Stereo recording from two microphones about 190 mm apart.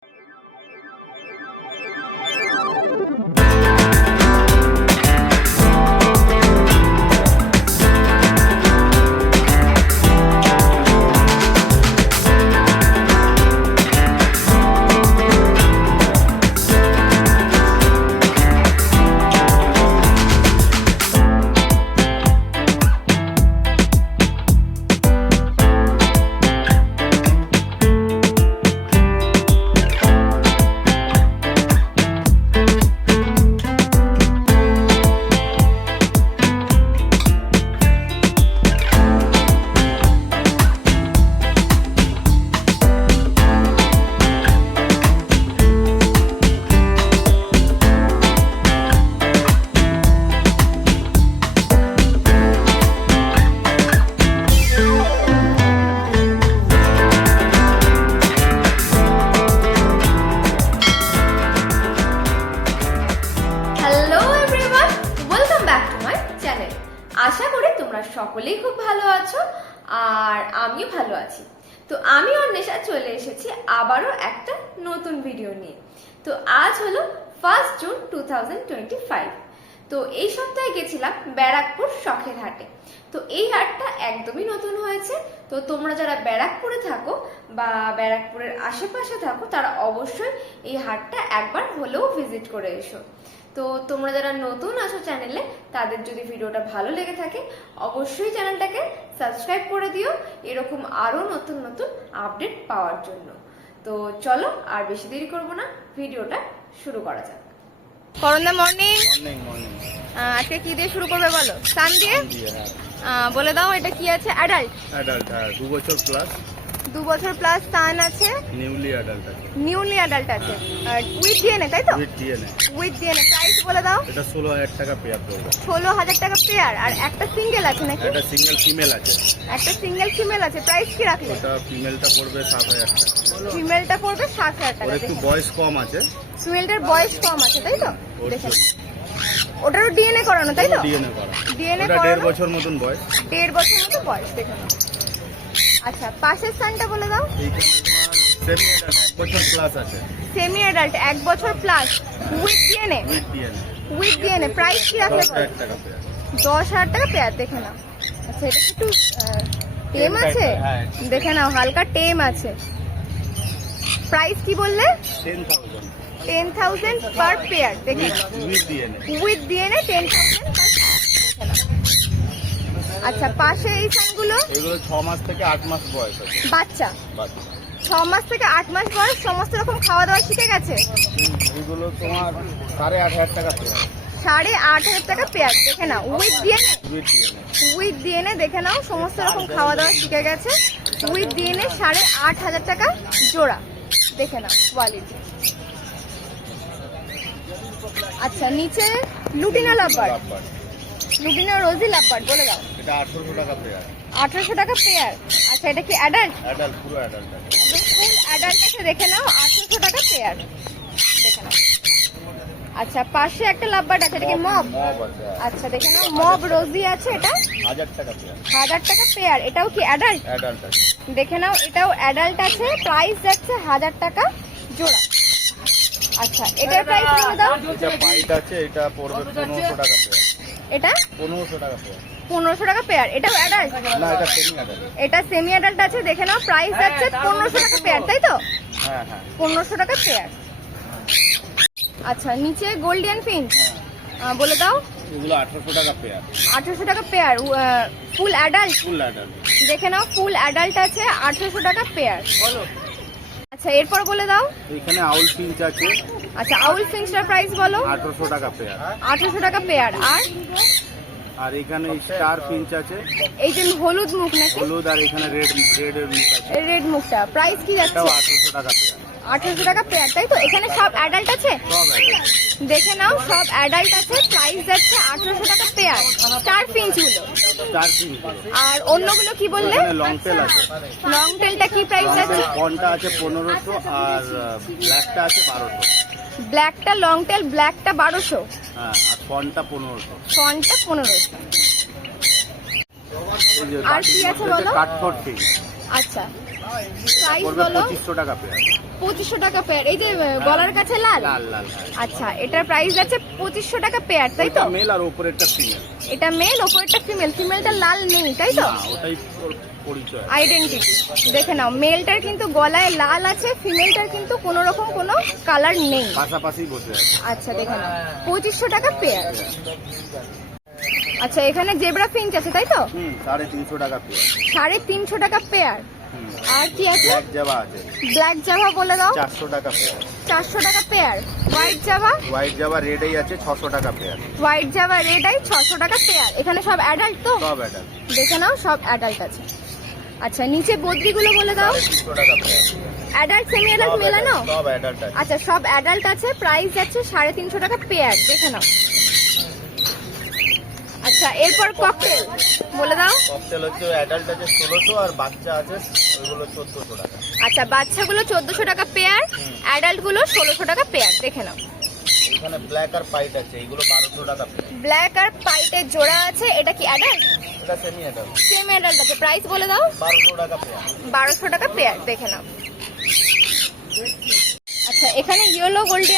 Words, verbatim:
আশা করি তোমরা সকলেই খুব ভালো আছো আর আমিও ভালো আছি। তো আমি অন্বেষা চলে এসেছি আবারও একটা নতুন ভিডিও নিয়ে। তো আজ হলো first June two thousand twenty five. তো এই সপ্তাহে গেছিলাম ব্যারাকপুর শখের হাটে। তো এই হাটটা একদমই নতুন হয়েছে। তো তোমরা যারা ব্যারাকপুরে থাকো বা ব্যারাকপুরের আশেপাশে থাকো তারা অবশ্যই এই হাটটা একবার হলেও ভিজিট করে এসো। তো তোমরা যারা নতুন আছো চ্যানেলে তাদের যদি ভিডিওটা ভালো লেগে থাকে অবশ্যই চ্যানেলটাকে সাবস্ক্রাইব করে দিও এরকম আরো নতুন নতুন আপডেট পাওয়ার জন্য। তো চলো আর বেশি দেরি করব না, ভিডিওটা শুরু করা যাক। করোনা মর্নিং মর্নিং আজকে কি দিয়ে শুরু করবে বলো? সান দিয়ে বলে দাও। এটা কি আছে? অ্যাডাল্ট অ্যাডাল্ট হ্যাঁ দু বছর প্লাস দু বছর প্লাস সান আছে, নিউলি অ্যাডাল্ট আছে নিউলি অ্যাডাল্ট আছে আর উইথ ডিএনএ, তাই তো? With DNA with DNA price বলে দাও। এটা ষোলো হাজার টাকা পেয়ার পড়বে। ষোলো হাজার টাকা পেয়ার। আর একটা সিঙ্গেল আছে নাকি? একটা সিঙ্গেল ফিমেল আছে। একটা সিঙ্গেল ফিমেল আছে, প্রাইস কি রাখলে? এটা ফিমেলটা পড়বে সাত হাজার টাকা। ফিমেলটা পড়বে সাত হাজার টাকা। একটু বয়স কম আছে, ফিমেলটার বয়স কম আছে, তাই তো? দেখেন ওটারও ডিএনএ করানো, তাই তো? ডিএনএ করানো ডিএনএ করানো দেড় বছর মতন বয়স। দেড় বছর মতো বয়স। দেখুন আচ্ছা পাশের সানটা বলে দাও। সেমি অ্যাডাল্ট এক বছর প্লাস আছে। সেমি অ্যাডাল্ট এক বছর plus with DNA with DNA with DNA price কি রাখলে? দশ হাজার টাকা পেয়ার। দেখে নাও। আচ্ছা এটা একটু টেম আছে, দেখে নাও হালকা টেম আছে। প্রাইস কি বললে? Ten thousand per pair. দেখে with DNA with DNA ten thousand per. আচ্ছা পাশে এই সানগুলো? এগুলো ছ মাস থেকে আট মাস বয়স আছে। বাচ্চা ছ মাস থেকে আট মাস বয়স, সমস্ত রকম খাওয়া দাওয়া শিখে গেছে। এগুলো তোমার সাড়ে আট হাজার টাকা পেয়ার। সাড়ে আট হাজার টাকা পেয়ার। দেখে নাও with DNA with DNA with DNA দেখে নাও সমস্ত রকম খাওয়া দাওয়া শিখে গেছে। উইথ ডিএনএ সাড়ে আট হাজার টাকা জোড়া। দেখে নাও কোয়ালিটি। আচ্ছা নিচে লুটিনা লাভবার্ড, লুটিনা রোজি লাভবার্ড বলে দাও। এটা আঠারোশো টাকা পেয়ার। আঠারোশো টাকা পেয়ার। আচ্ছা এটা কি অ্যাডাল্ট? অ্যাডাল্ট, পুরো অ্যাডাল্ট। একদম ফুল অ্যাডাল্ট আছে, দেখে নাও। আঠারোশো টাকা পেয়ার, দেখে নাও। আচ্ছা পাশে একটা লাভবার্ড আছে, এটা কি মব? আচ্ছা দেখে নাও, মব রোজি আছে, এটা হাজার টাকা পেয়ার। হাজার টাকা পেয়ার। এটাও কি অ্যাডাল্ট? অ্যাডাল্ট আছে, দেখে নাও। এটাও অ্যাডাল্ট আছে, প্রাইস যাচ্ছে হাজার টাকা জোড়া। আচ্ছা এটার প্রাইস বলে দাও। এটা পাইট আছে, এটা পড়বে পনেরোশো টাকা পেয়ার। এটা পনেরোশো টাকা পেয়ার। পনেরোশো টাকা পেয়ার। এটাও অ্যাডাল্ট? না এটা সেমি অ্যাডাল্ট। এটা সেমি অ্যাডাল্ট আছে, দেখে নাও। প্রাইস যাচ্ছে পনেরোশো টাকা পেয়ার, তাই তো? হ্যাঁ হ্যাঁ, পনেরোশো টাকা পেয়ার। আচ্ছা নিচে গোল্ডিয়ান ফিঞ্চ বলে দাও। এগুলো আঠারোশো টাকা পেয়ার। আঠারোশো টাকা pair. Full adult? Full adult, দেখে নাও। ফুল অ্যাডাল্ট আছে, আঠারোশো টাকা পেয়ার। আচ্ছা এরপর বলে দাও। এখানে আউল ফিঞ্চ আছে। আচ্ছা আউল ফিঞ্চটার প্রাইস বলো। আঠারোশো টাকা পেয়ার। আঠারোশো টাকা পেয়ার। আর আর এখানে স্টার ফিঞ্চ আছে। এই যে হলুদ মুখ নাকি? হলুদ, আর এখানে রেড রেড এর মুখ আছে। রেড মুখটা প্রাইস কি যাচ্ছে? আঠারোশো টাকা পেয়ার। আঠারোশো টাকা পেয়ার, তাই তো? এখানে সব অ্যাডাল্ট আছে, দেখে নাও। সব অ্যাডাল্ট আছে, প্রাইস যাচ্ছে আঠারোশো টাকা পেয়ার। স্টার ফিঞ্চ গুলো। Star Finch. আর অন্যগুলো কি বললে? লং টেল আছে। লং টেলটা কি প্রাইস যাচ্ছে? কোনটা আছে পনেরোশো, আর ব্ল্যাকটা আছে বারোশো। ব্ল্যাকটা লং টেল, ব্ল্যাকটা বারোশো। হ্যাঁ, আর ফনটা পনেরোশো। ফনটা পনেরোশো। আর কি আছে বলো? কাঠফোর্ড ফিঞ্চ। আচ্ছা প্রাইস বলো। পঁচিশশো টাকা পেয়ার। পঁচিশশো টাকা পেয়ার। এই যে গলার কাছে লাল লাল লাল। আচ্ছা এটার প্রাইস আছে পঁচিশশো টাকা পেয়ার, তাই তো? মেল আর উপরেরটা ফিমেল। এটা মেল, উপরেরটা ফিমেল। ফিমেলটা লাল নেই, তাই তো? ওটাই পরিচয়, আইডেন্টিটি। দেখে নাও, মেলটার কিন্তু গলায় লাল আছে, ফিমেলটার কিন্তু কোনো রকম কোনো কালার নেই, পাশাপাশি বসে আছে। আচ্ছা দেখে নাও, পঁচিশশো টাকা পেয়ার। আচ্ছা এখানে জেব্রা ফিঞ্চ আছে, তাই তো? সাড়ে তিনশো টাকা পেয়ার। সাড়ে তিনশো টাকা পেয়ার। আর কি আছে? ব্ল্যাক জাভা আছে। ব্ল্যাক জাভা বলে দাও। চারশো টাকা পেয়ার। চারশো টাকা pair. White Java? White Java red eye আছে, ছশো টাকা pair. White Java red eye ছশো টাকা পেয়ার। এখানে সব অ্যাডাল্ট তো? সব অ্যাডাল্ট, দেখে নাও সব অ্যাডাল্ট আছে। আচ্ছা নিচে বদ্রিগুলো বলে দাও। তিনশো টাকা পেয়ার। অ্যাডাল্ট সেমি অ্যাডাল্ট মেলানো? সব অ্যাডাল্ট আছে। আচ্ছা সব অ্যাডাল্ট আছে, প্রাইস যাচ্ছে সাড়ে তিনশো টাকা পেয়ার, দেখে নাও। আচ্ছা এরপর ককটেল বলে দাও। ককটেল হচ্ছে অ্যাডাল্ট আছে ষোলোশো, আর বাচ্চা আছে ওইগুলো চোদ্দশো টাকা। আচ্ছা বাচ্চাগুলো চোদ্দশো টাকা পেয়ার, অ্যাডাল্ট গুলো ষোলোশো টাকা পেয়ার, দেখে নাও। এখানে ব্ল্যাক আর পাইট আছে, এগুলো বারোশো টাকা পেয়ার। ব্ল্যাক আর পাইটের জোড়া আছে। এটা কি অ্যাডাল্ট? এটা সেমি অ্যাডাল্ট। সেমি অ্যাডাল্ট আছে, প্রাইস বলে দাও। বারোশো টাকা পেয়ার। বারোশো টাকা পেয়ার, দেখে নাও। আচ্ছা এখানে ইয়েলো গোল্ডেন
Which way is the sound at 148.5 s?
65° right (ahead or behind).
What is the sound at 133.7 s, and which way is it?
Speech, 5° left (ahead or behind).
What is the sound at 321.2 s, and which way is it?
Speech, 10° left (ahead or behind).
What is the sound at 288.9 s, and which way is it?
Speech, 15° right (ahead or behind).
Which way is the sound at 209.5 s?
20° left (ahead or behind).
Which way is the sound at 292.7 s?
25° right (ahead or behind).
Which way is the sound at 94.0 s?
Centre (ahead or behind).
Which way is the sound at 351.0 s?
Centre (ahead or behind).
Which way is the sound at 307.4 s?
20° left (ahead or behind).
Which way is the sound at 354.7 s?
10° right (ahead or behind).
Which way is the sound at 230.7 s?
20° left (ahead or behind).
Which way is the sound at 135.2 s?
60° right (ahead or behind).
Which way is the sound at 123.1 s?
25° left (ahead or behind).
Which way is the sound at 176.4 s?
15° left (ahead or behind).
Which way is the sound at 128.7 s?
55° right (ahead or behind).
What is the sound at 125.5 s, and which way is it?
Speech, 5° left (ahead or behind).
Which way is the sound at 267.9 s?
Centre (ahead or behind).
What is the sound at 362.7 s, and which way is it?
Speech, 25° left (ahead or behind).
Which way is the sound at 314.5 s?
10° left (ahead or behind).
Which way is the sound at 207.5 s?
35° right (ahead or behind).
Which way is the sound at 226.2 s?
10° left (ahead or behind).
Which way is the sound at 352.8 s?
10° left (ahead or behind).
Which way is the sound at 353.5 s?
10° left (ahead or behind).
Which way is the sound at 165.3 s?
30° left (ahead or behind).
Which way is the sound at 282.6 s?
15° right (ahead or behind).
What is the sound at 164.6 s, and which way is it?
Mouse, 15° left (ahead or behind).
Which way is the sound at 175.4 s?
30° left (ahead or behind).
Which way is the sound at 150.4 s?
10° left (ahead or behind).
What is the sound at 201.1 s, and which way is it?
A woman's voice, 15° left (ahead or behind).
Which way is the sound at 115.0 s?
55° right (ahead or behind).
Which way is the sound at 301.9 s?
5° left (ahead or behind).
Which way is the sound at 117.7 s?
10° left (ahead or behind).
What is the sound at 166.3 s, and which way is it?
Speech, 15° left (ahead or behind).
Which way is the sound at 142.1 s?
50° right (ahead or behind).